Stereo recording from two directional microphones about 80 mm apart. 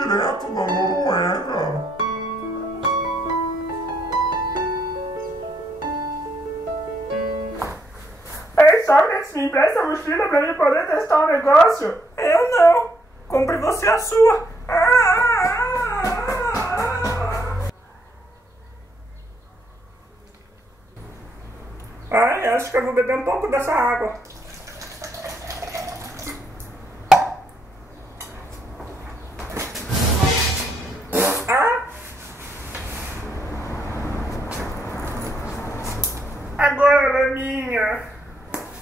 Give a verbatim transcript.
direto da Noruega. Ei, Sócrates, me empresta a mochila pra mim poder testar um negócio? Eu não. Compre você a sua. Ai, acho que eu vou beber um pouco dessa água. Ah! Agora ela é minha.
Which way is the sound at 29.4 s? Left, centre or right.
Right.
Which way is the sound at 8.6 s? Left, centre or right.
Left.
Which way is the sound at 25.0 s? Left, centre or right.
Right.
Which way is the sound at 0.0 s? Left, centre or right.
Left.